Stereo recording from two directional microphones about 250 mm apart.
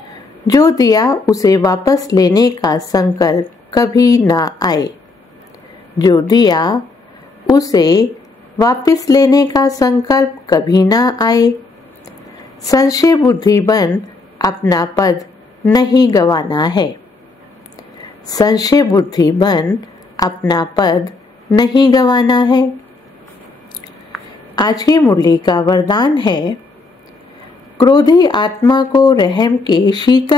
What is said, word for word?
जो दिया उसे वापस लेने का संकल्प कभी ना आए। जो दिया उसे वापस लेने का संकल्प कभी ना आए। संशय बुद्धि बन अपना पद नहीं गंवाना है। संशय बुद्धि बन अपना पद नहीं गंवाना है। आज की मुरली का वरदान है, क्रोधी आत्मा को रहम के शीतल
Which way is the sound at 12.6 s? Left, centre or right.
Centre.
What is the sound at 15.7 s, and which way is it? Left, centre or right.
Speech, centre.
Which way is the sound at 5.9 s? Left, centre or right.
Centre.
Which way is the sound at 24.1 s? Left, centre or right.
Centre.